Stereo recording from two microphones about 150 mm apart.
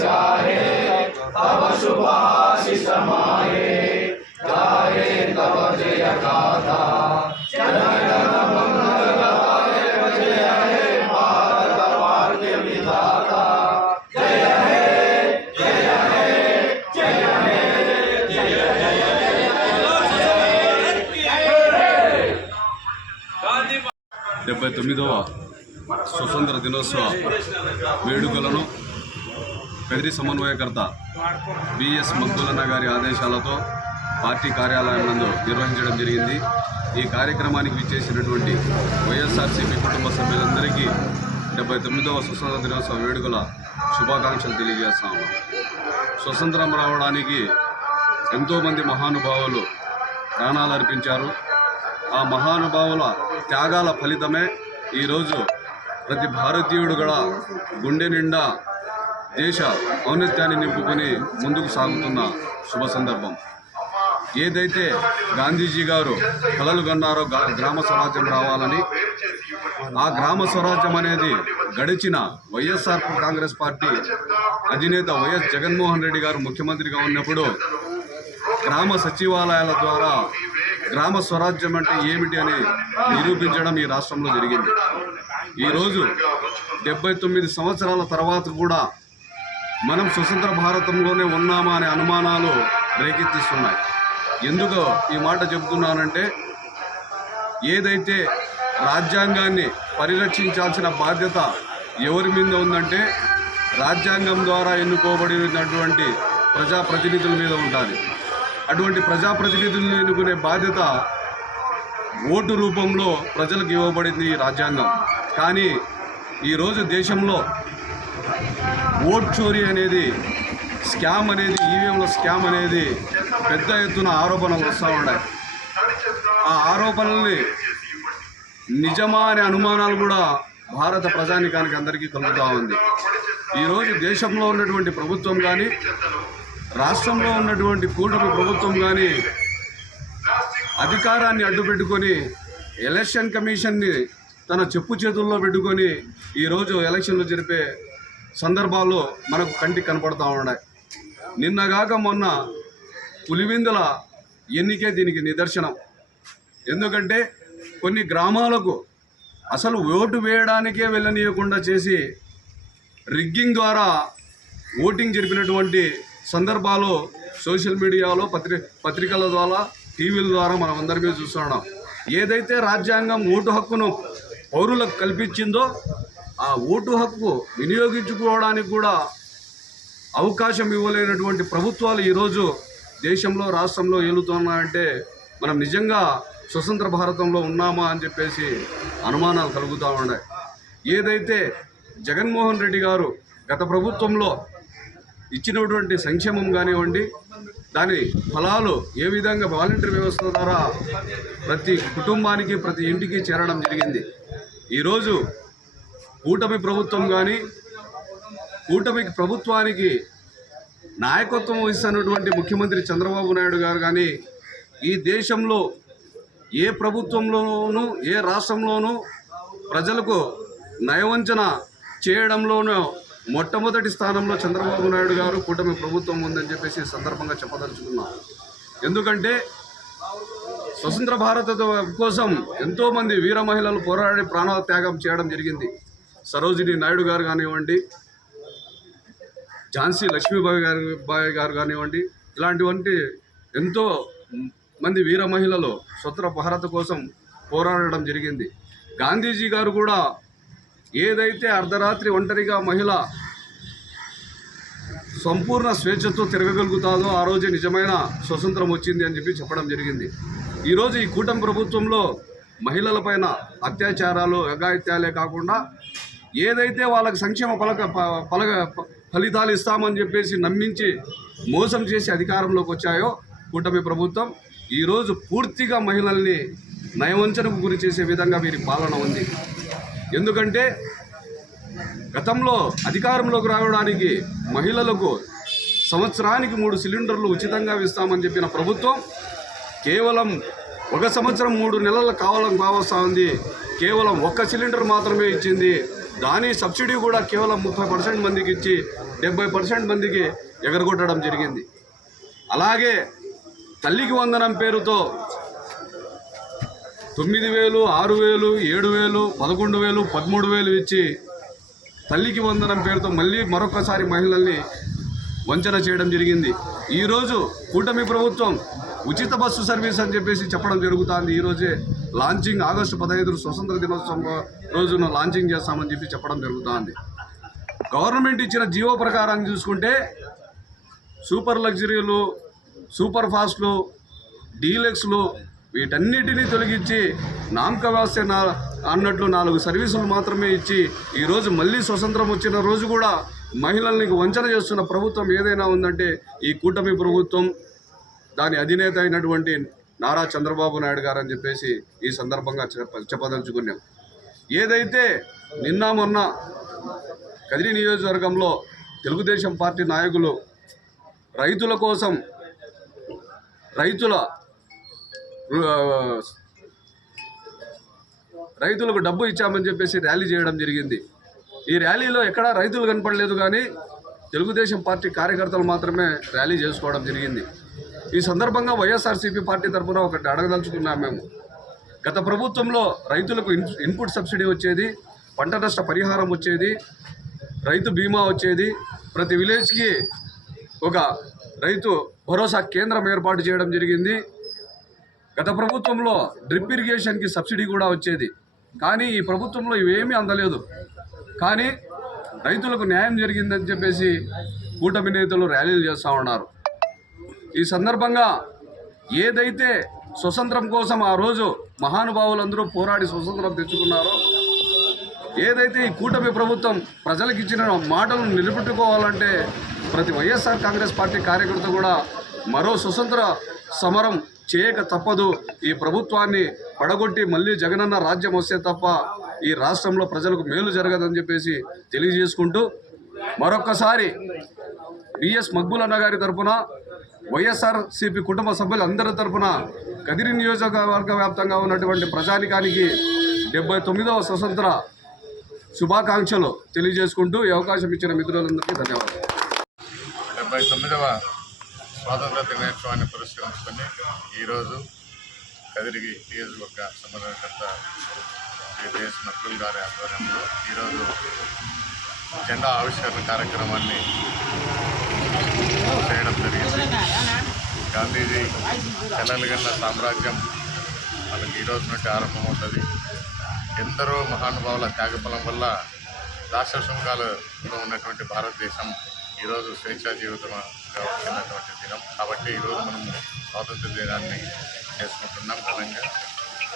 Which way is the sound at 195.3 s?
15° left (ahead or behind).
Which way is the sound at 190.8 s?
10° left (ahead or behind).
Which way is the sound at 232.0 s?
10° left (ahead or behind).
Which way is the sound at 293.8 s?
10° left (ahead or behind).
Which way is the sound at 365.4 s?
10° left (ahead or behind).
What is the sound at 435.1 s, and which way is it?
A man's voice, 15° left (ahead or behind).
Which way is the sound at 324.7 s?
5° left (ahead or behind).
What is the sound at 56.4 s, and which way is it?
A man's voice, 10° left (ahead or behind).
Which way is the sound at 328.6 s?
10° left (ahead or behind).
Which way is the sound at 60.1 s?
10° left (ahead or behind).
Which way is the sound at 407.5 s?
15° left (ahead or behind).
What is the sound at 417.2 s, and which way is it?
A man's voice, 15° left (ahead or behind).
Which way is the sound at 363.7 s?
15° left (ahead or behind).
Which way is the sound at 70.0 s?
10° left (ahead or behind).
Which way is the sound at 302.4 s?
15° left (ahead or behind).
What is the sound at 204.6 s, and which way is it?
A man's voice, 10° left (ahead or behind).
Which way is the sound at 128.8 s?
10° left (ahead or behind).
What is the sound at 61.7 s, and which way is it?
A man's voice, 15° left (ahead or behind).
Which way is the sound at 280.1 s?
10° left (ahead or behind).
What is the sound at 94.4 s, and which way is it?
A man's voice, 10° left (ahead or behind).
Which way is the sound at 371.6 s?
10° left (ahead or behind).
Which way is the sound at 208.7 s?
10° left (ahead or behind).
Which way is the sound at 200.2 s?
55° right (ahead or behind).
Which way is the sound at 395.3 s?
15° left (ahead or behind).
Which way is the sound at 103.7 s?
15° left (ahead or behind).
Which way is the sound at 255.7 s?
15° left (ahead or behind).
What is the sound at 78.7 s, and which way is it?
A man's voice, 15° left (ahead or behind).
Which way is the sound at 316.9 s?
5° left (ahead or behind).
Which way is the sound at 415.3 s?
15° left (ahead or behind).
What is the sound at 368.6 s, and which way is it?
Speech, 10° left (ahead or behind).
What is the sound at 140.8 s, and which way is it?
A man's voice, 15° left (ahead or behind).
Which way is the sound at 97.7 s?
5° left (ahead or behind).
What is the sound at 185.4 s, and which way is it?
A man's voice, 10° left (ahead or behind).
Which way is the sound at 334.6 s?
15° left (ahead or behind).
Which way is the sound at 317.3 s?
10° left (ahead or behind).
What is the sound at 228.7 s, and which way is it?
A man's voice, 10° left (ahead or behind).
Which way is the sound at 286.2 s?
15° left (ahead or behind).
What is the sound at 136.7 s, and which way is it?
A man's voice, 15° left (ahead or behind).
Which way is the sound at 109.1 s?
15° left (ahead or behind).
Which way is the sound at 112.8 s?
10° left (ahead or behind).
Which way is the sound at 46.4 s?
10° left (ahead or behind).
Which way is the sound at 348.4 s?
15° left (ahead or behind).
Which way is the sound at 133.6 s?
10° left (ahead or behind).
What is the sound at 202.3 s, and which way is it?
A man's voice, 10° left (ahead or behind).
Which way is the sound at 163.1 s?
10° left (ahead or behind).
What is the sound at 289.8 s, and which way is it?
A man's voice, 10° left (ahead or behind).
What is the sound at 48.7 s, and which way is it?
A man's voice, 10° left (ahead or behind).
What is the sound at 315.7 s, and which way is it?
Mantra, 10° left (ahead or behind).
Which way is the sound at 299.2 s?
5° left (ahead or behind).